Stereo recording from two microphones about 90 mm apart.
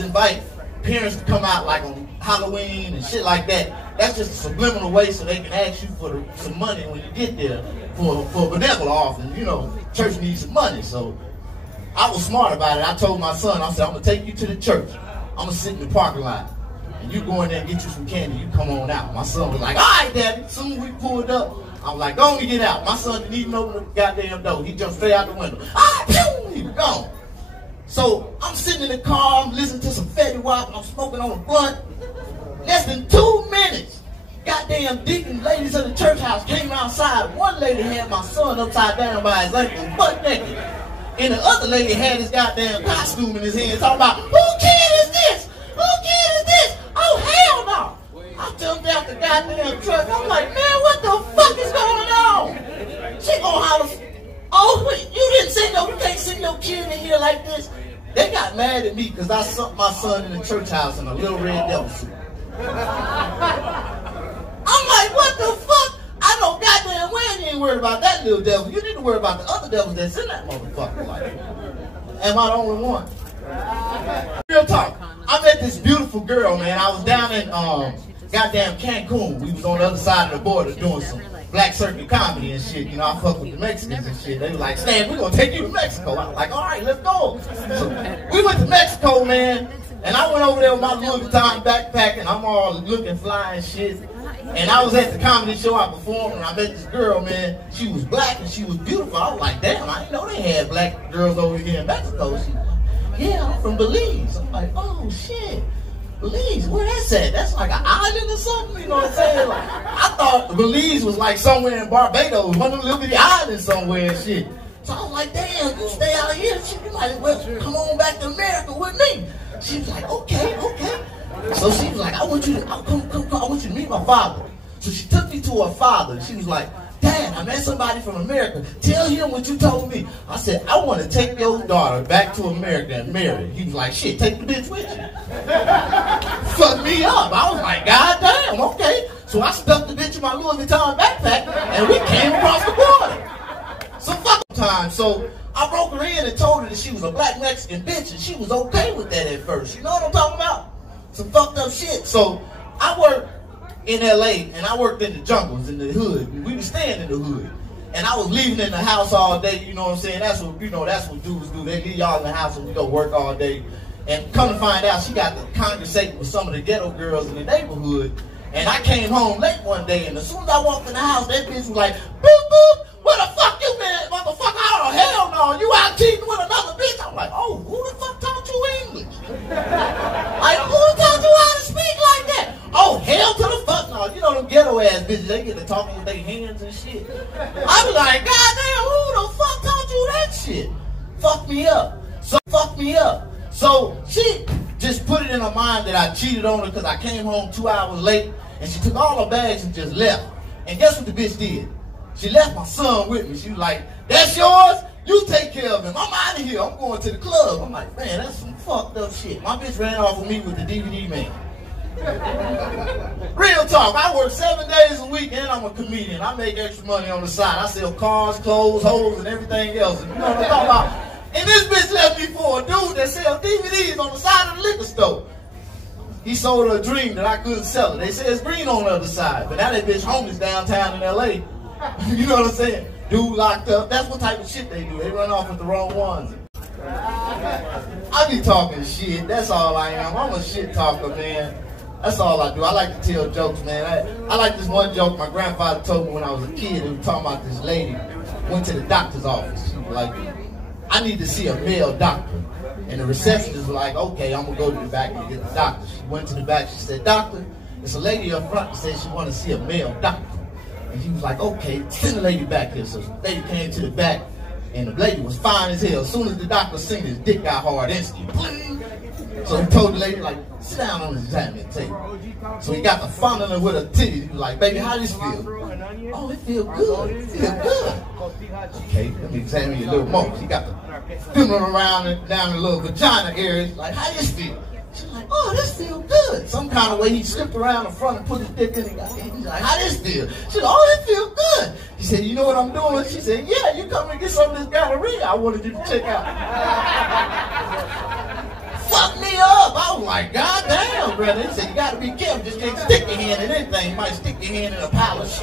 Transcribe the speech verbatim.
invite parents to come out like on Halloween and shit like that. That's just a subliminal way so they can ask you for the, some money when you get there for, for a benevolent offering. You know, church needs some money. So I was smart about it. I told my son, I said, I'm going to take you to the church. I'm going to sit in the parking lot. And you go in there and get you some candy. You come on out. My son was like, all right, Daddy. Soon as we pulled up, I was like, go on and get out. My son didn't even open the goddamn door. He jumped straight out the window. Ah, pew! He was gone. So I'm sitting in the car, I'm listening to some Fetty Wap, and I'm smoking on a blunt. Less than two minutes, goddamn deacon ladies of the church house came outside. One lady had my son upside down by his ankles, butt naked. And the other lady had his goddamn costume in his hand, talking about, who kid is this? Who kid is this? Oh, hell no. I jumped out the goddamn truck. I'm like, man, what the fuck is going on? She gonna holler, oh, wait, you didn't say no, you can't send your kid in here like this. They got mad at me because I sunk my son in the church house in a little red devil suit. I'm like, what the fuck? I know goddamn well you ain't worried about that little devil. You need to worry about the other devils that's in that motherfucker. Like, am I the only one? Real talk. I met this beautiful girl, man. I was down in um, goddamn Cancun. We was on the other side of the border doing some black circuit comedy and shit. You know, I fuck with the Mexicans and shit. They were like, Stan, we're gonna take you to Mexico. I was like, all right, let's go. So we went to Mexico, man. And I went over there with my Louis Vuitton backpack, and I'm all looking fly and shit. And I was at the comedy show I performed, and I met this girl, man. She was black and she was beautiful. I was like, damn, I didn't know they had black girls over here in Mexico. She was like, yeah, I'm from Belize. I'm like, oh shit, Belize, where that's at? That's like an island or something, you know what I'm saying? Like, I thought Belize was like somewhere in Barbados, one of the little bitty islands somewhere and shit. So I was like, damn, you stay out here. She was like, well, come on back to America with me. She was like, okay, okay. So she was like, I want you to, I'll come, come, come, I want you to meet my father. So she took me to her father. She was like, Dad, I met somebody from America. Tell him what you told me. I said, I want to take your daughter back to America and marry her. He was like, shit, take the bitch with you. Fuck me up. I was like, God damn, okay. So I stuck the bitch in my Louis Vuitton backpack and we came across the border. Some fucking time. So I broke her in and told her that she was a black Mexican bitch, and she was okay with that at first. You know what I'm talking about? Some fucked up shit. So I worked in L A, and I worked in the jungles, in the hood. We was staying in the hood. And I was leaving in the house all day, you know what I'm saying? That's what, you know, that's what dudes do. They leave y'all in the house and we go work all day. And come to find out, she got to conversate with some of the ghetto girls in the neighborhood. And I came home late one day, and as soon as I walked in the house, that bitch was like, boop, boop, where the fuck you been, motherfucker? Oh, hell no, you out cheating with another bitch. I'm like, oh, who the fuck taught you English? Like, who taught you how to speak like that? Oh, hell to the fuck no. You know them ghetto ass bitches, they get to talking with their hands and shit. I was like, goddamn, who the fuck taught you that shit? Fuck me up. So fuck me up. So she just put it in her mind that I cheated on her because I came home two hours late, and she took all her bags and just left. And guess what the bitch did? She left my son with me. She was like, that's yours? You take care of him. I'm out of here. I'm going to the club. I'm like, man, that's some fucked up shit. My bitch ran off with me with the D V D man. Real talk. I work seven days a week and I'm a comedian. I make extra money on the side. I sell cars, clothes, hoes, and everything else. And you know what I'm talking about? And this bitch left me for a dude that sells D V Ds on the side of the liquor store. He sold her a dream that I couldn't sell it. They say it's green on the other side. But now that bitch homeless downtown in L A. You know what I'm saying? Dude locked up. That's what type of shit they do. They run off with the wrong ones. I be talking shit. That's all I am. I'm a shit talker, man. That's all I do. I like to tell jokes, man. I, I like this one joke my grandfather told me when I was a kid. He was talking about this lady went to the doctor's office. She was like, I need to see a male doctor. And the receptionist was like, okay, I'm going to go to the back and get the doctor. She went to the back. She said, doctor, it's a lady up front that said she wanted to see a male doctor. And he was like, okay, send the lady back here. So the lady came to the back, and the lady was fine as hell. As soon as the doctor seen his dick got hard instantly. So he told the lady, like, sit down on the examining table. So he got to fondling with her titties. He was like, baby, how does this feel? Oh, it feels good. It feels good. Okay, let me examine you a little more. She got to fiddling around and down the little vagina area. Like, how does this feel? She's like, oh, this feels good. Some kind of way he slipped around the front and put his dick in it. He's like, how does this feel? She's like, oh, it feels good. He said, you know what I'm doing? She said, yeah, you come and get some of this gonorrhea I wanted you to check out. Fuck me up. I was like, God damn, brother. He said, you got to be careful. Just can't stick your hand in anything. You might stick your hand in a pile of shit.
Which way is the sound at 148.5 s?
Centre (ahead or behind).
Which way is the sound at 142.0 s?
10° right (ahead or behind).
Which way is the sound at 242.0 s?
15° right (ahead or behind).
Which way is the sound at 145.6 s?
10° right (ahead or behind).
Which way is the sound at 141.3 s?
Centre (ahead or behind).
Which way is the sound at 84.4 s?
5° right (ahead or behind).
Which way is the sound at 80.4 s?
15° right (ahead or behind).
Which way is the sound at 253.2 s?
5° left (ahead or behind).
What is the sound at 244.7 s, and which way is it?
Speech, 5° right (ahead or behind).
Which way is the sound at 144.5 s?
5° left (ahead or behind).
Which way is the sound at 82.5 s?
Centre (ahead or behind).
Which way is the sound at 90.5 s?
Centre (ahead or behind).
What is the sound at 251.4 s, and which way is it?
A man's voice, centre (ahead or behind).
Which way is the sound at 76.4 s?
10° right (ahead or behind).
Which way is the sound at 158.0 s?
10° right (ahead or behind).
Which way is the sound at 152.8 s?
10° right (ahead or behind).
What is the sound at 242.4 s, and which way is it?
A man's voice, centre (ahead or behind).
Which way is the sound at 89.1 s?
15° right (ahead or behind).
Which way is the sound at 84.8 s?
15° right (ahead or behind).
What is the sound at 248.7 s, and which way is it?
A man's voice, centre (ahead or behind).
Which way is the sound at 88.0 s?
5° right (ahead or behind).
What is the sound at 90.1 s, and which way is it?
A man's voice, 10° left (ahead or behind).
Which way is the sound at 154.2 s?
10° right (ahead or behind).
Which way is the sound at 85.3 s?
Centre (ahead or behind).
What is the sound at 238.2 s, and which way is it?
A man's voice, 5° left (ahead or behind).